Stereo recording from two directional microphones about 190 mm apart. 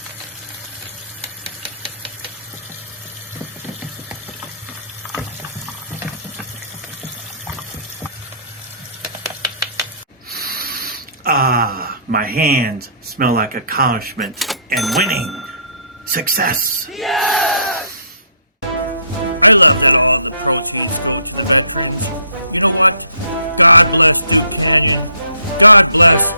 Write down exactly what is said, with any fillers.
Ah, my hands smell like accomplishment and winning. Success. Yes!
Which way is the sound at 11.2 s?
50° right (ahead or behind).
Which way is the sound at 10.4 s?
50° right (ahead or behind).